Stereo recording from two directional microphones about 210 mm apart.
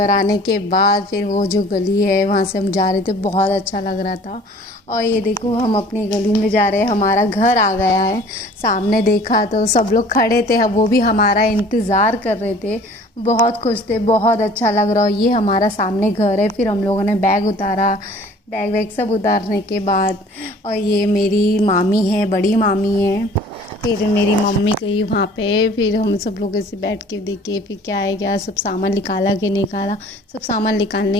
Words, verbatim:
और आने के बाद फिर वो जो गली है वहाँ से हम जा रहे थे, बहुत अच्छा लग रहा था। और ये देखो हम अपनी गली में जा रहे हैं, हमारा घर आ गया है। सामने देखा तो सब लोग खड़े थे, वो भी हमारा इंतज़ार कर रहे थे, बहुत खुश थे, बहुत अच्छा लग रहा। ये हमारा सामने घर है। फिर हम लोगों ने बैग उतारा, बैग वैग सब उतारने के बाद, और ये मेरी मामी है, बड़ी मामी है, फिर मेरी मम्मी गई वहाँ पे। फिर हम सब लोग ऐसे बैठ के देखे, फिर क्या है क्या सब सामान निकाला कि निकाला, सब सामान निकालने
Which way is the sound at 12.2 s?
10° left (ahead or behind).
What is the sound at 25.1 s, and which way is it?
A woman's voice, 60° left (ahead or behind).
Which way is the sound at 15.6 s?
35° left (ahead or behind).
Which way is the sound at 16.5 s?
10° left (ahead or behind).